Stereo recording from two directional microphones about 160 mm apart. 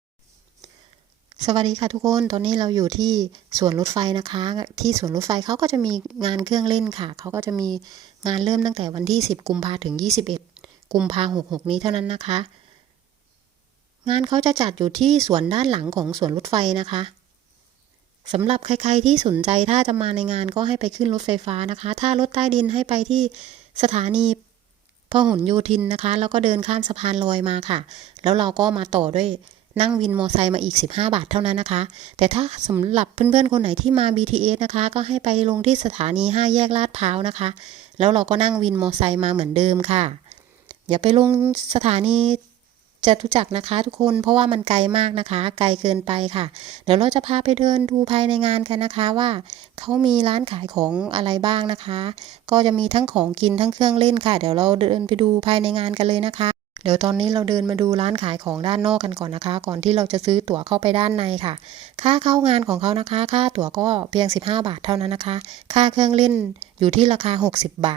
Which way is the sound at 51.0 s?
30° right (ahead or behind).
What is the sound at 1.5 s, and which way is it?
Speech, 25° right (ahead or behind).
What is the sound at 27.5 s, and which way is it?
Speech, 45° right (ahead or behind).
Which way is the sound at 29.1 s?
45° right (ahead or behind).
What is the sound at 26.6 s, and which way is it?
Speech, 45° right (ahead or behind).